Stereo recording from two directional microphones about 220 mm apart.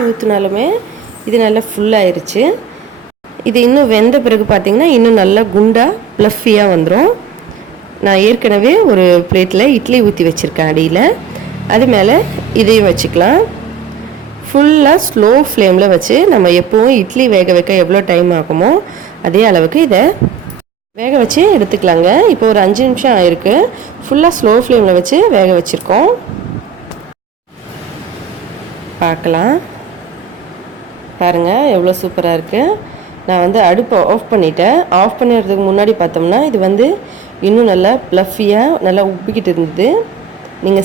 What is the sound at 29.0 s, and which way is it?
A woman's voice, 40° right (ahead or behind).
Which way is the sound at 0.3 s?
35° right (ahead or behind).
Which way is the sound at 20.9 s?
35° right (ahead or behind).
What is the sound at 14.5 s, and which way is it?
A woman's voice, 35° right (ahead or behind).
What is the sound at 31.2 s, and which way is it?
A woman's voice, 30° right (ahead or behind).